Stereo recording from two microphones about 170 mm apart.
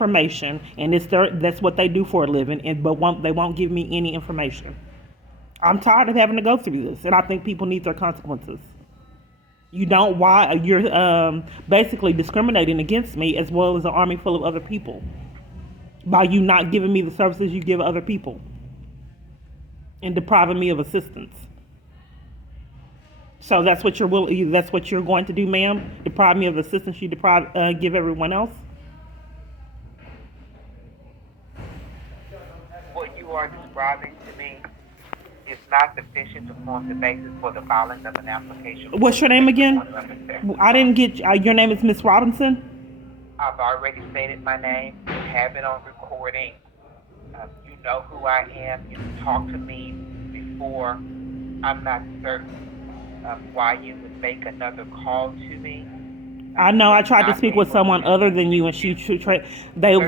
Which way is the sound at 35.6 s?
40° right (ahead or behind).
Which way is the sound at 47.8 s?
30° right (ahead or behind).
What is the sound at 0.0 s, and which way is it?
Speech, 40° right (ahead or behind).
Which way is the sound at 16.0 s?
40° right (ahead or behind).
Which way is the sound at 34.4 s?
20° right (ahead or behind).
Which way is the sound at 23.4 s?
40° right (ahead or behind).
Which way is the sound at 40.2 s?
30° right (ahead or behind).